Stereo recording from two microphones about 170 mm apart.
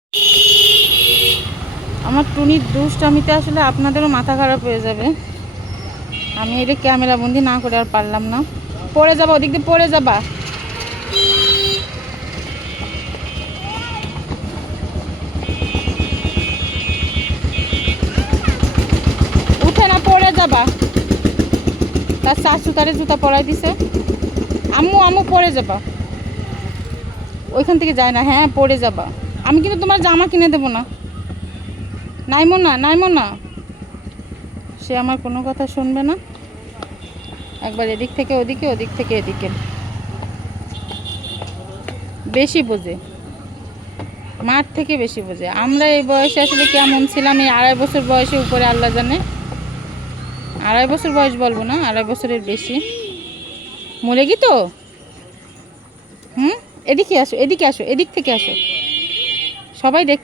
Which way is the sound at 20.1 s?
25° right (ahead or behind).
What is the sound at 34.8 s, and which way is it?
Speech, 20° right (ahead or behind).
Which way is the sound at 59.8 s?
25° right (ahead or behind).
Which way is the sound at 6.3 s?
20° right (ahead or behind).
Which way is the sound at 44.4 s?
35° right (ahead or behind).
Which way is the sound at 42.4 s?
35° right (ahead or behind).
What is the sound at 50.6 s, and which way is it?
Speech, 35° right (ahead or behind).